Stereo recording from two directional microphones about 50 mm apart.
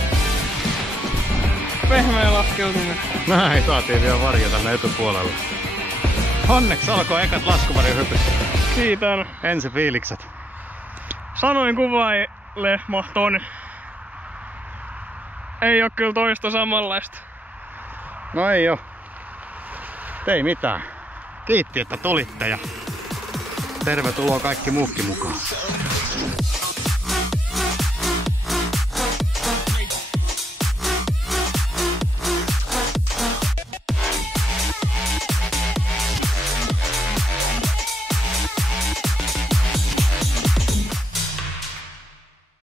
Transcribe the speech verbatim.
Pehmeä laskeutuminen. Näin, saatiin vielä varjo tänne etupuolelle. Onneksi alkoi ekat laskuvarjohypyt. Siitä on. Ensi fiilikset. Sanoin kuvaille mahton. Ei oo kyllä toista samanlaista. No ei oo. Ei mitään. Kiitti, että tulitte ja tervetuloa kaikki muukin mukaan.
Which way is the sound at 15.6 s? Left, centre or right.
Right.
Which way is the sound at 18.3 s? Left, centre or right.
Right.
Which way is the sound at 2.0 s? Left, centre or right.
Centre.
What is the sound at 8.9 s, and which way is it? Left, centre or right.
Speech, right.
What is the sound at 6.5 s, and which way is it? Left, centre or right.
Speech, right.